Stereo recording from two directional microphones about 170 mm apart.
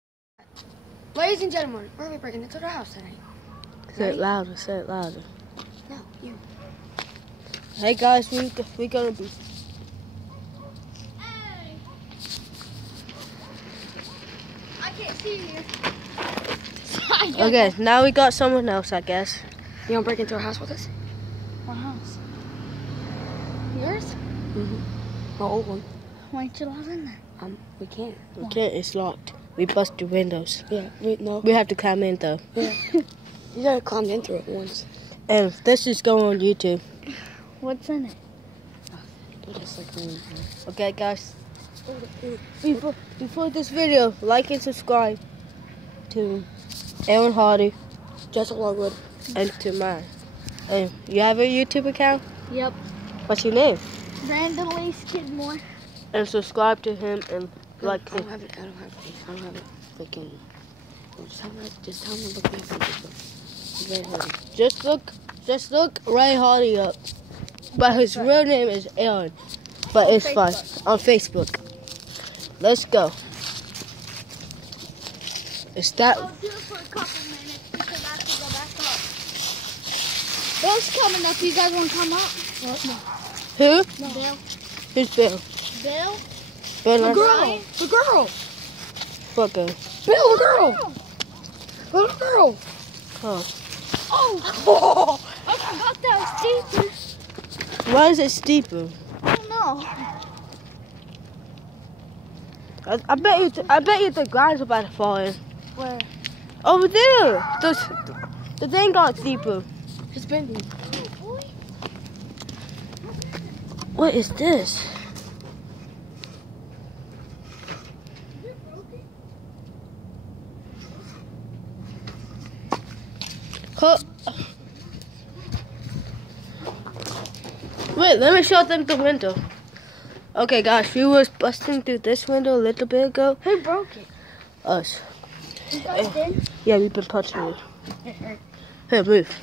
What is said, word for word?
Ladies and gentlemen, we're going to be breaking into their house tonight. Say it louder, say it louder. No, you. Hey guys, we, we're going to be... Hey! I can't see you. Okay, now we got someone else, I guess. You want to break into our house with us? What house? Yours? Mm-hmm. My old one. Why aren't you allowed in there? Um, we can't. We can't, it's locked. We bust the windows. Yeah, we no. We have to climb in though. Yeah. You gotta climb in through it once. And this is going on YouTube. What's in it? Just like okay, guys. Before before this video, like and subscribe to Aaron Hardy, Jessica Logwood, and to mine. And you have a YouTube account? Yep. What's your name? Brandon Lee Skidmore. And subscribe to him and like I don't have it. I don't have it. I don't have it. Freaking. Just tell me. Just tell me to look me up. Ray Hardy. Just look. Just look Ray Hardy up. But his real name is Aaron. But it's fine on Facebook. Let's go. Is that? I'll do it for a couple minutes because I have to go back up. Bill's coming up. You guys want to come up? No. Who? No. Bill. Who's Bill? Bill? Bill the girl. The girl. What girl? Bill, the girl. Little girl. Oh. Oh. Oh. I forgot that was steeper. Why is it steeper? I don't know. I, I bet you. Th I bet you the ground's about to fall in. Where? Over there. The the thing got steeper. It's bending. Oh, boy. What is this? Huh. Wait, let me show them the window. Okay, guys, we was busting through this window a little bit ago. Who broke it? Us. You guys did? Yeah, we've been punching it. Hey, move.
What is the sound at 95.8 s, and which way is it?
Speech, 50° right (ahead or behind).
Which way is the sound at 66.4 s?
50° right (ahead or behind).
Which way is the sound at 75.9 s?
25° right (ahead or behind).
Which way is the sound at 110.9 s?
45° right (ahead or behind).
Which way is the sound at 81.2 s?
55° right (ahead or behind).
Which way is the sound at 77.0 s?
65° left (ahead or behind).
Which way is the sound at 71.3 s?
40° right (ahead or behind).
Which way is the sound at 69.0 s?
40° right (ahead or behind).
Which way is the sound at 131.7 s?
10° left (ahead or behind).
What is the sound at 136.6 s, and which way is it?
Speech, 15° right (ahead or behind).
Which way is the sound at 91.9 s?
45° right (ahead or behind).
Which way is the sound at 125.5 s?
70° left (ahead or behind).